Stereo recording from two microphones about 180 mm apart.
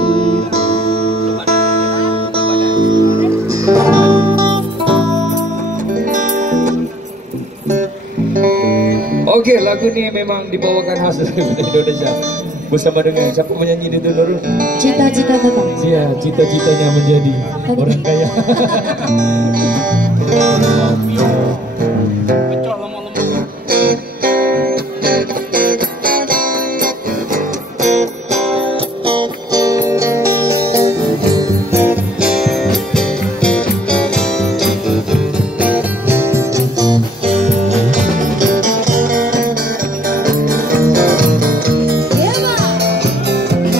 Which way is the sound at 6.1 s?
45° right (ahead or behind).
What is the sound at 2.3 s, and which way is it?
Music, 30° right (ahead or behind).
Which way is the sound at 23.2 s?
50° right (ahead or behind).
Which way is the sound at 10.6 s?
50° right (ahead or behind).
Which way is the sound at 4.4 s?
30° right (ahead or behind).